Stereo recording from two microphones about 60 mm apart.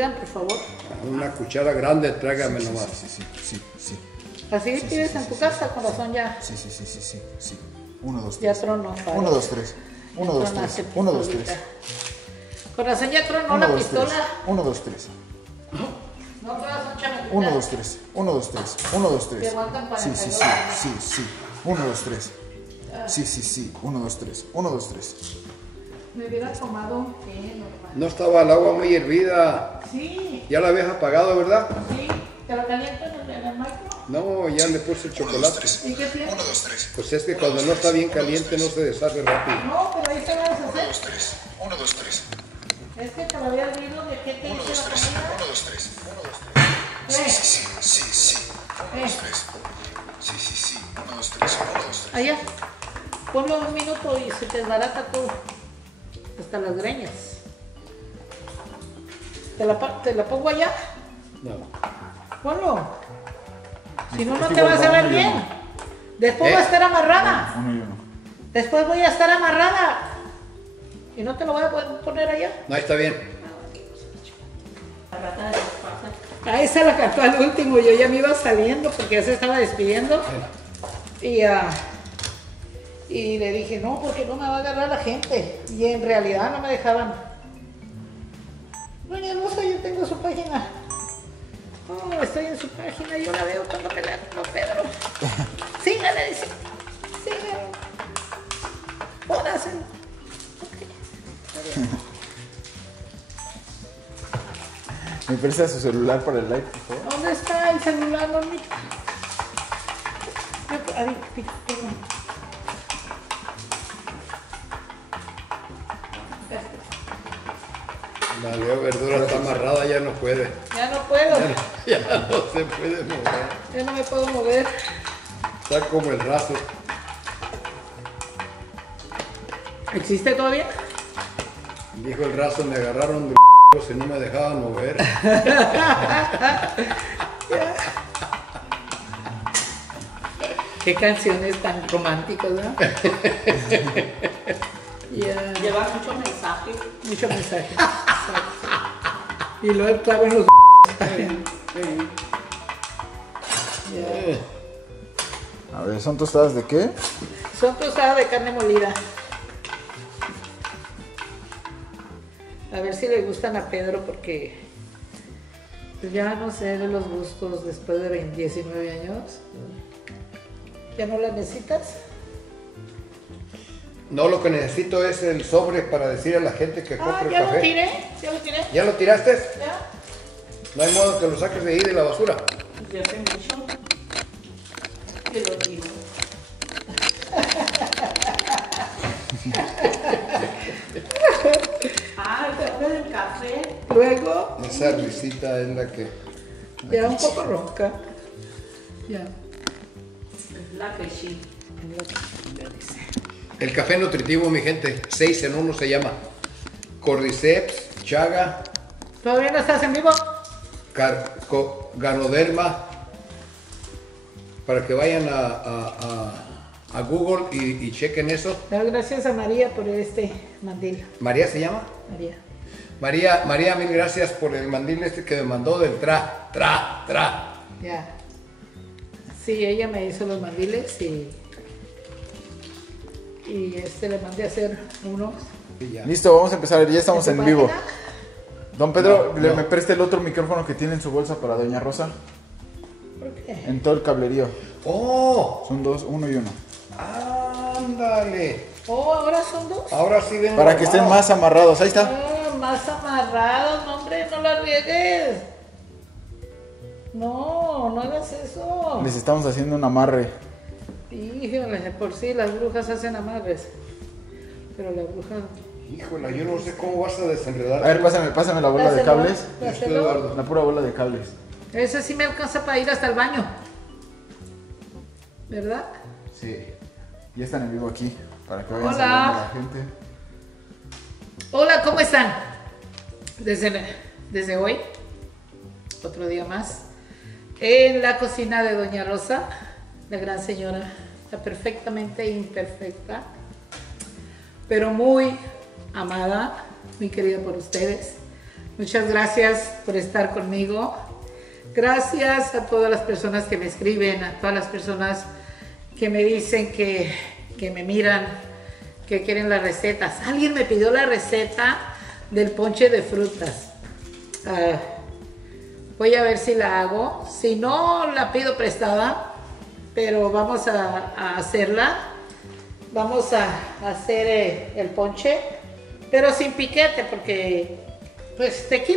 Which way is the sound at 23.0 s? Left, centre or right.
Right.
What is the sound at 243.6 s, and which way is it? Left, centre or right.
Speech, left.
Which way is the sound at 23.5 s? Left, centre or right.
Right.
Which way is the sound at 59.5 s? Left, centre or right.
Right.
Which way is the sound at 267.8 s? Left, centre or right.
Left.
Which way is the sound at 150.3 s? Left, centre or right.
Centre.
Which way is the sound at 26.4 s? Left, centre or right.
Right.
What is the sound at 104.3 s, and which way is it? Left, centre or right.
Music, centre.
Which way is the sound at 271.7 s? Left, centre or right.
Centre.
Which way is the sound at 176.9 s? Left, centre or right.
Centre.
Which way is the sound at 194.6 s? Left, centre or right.
Centre.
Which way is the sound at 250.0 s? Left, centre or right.
Centre.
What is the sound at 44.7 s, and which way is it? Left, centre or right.
A woman's voice, right.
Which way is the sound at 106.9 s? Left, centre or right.
Centre.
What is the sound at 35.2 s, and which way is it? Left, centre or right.
Speech, right.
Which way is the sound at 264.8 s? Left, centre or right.
Centre.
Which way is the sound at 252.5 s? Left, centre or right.
Centre.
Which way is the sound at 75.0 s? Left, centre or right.
Right.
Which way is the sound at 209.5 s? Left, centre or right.
Centre.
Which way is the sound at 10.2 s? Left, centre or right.
Right.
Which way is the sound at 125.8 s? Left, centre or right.
Centre.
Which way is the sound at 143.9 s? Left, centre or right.
Centre.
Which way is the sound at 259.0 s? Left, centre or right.
Left.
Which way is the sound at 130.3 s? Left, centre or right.
Right.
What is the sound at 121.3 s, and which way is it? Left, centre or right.
Speech, centre.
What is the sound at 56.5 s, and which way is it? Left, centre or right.
A woman's voice, centre.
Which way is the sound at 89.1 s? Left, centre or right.
Centre.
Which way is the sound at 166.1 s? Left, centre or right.
Centre.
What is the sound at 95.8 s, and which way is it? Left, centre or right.
Music, centre.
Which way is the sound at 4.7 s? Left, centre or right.
Right.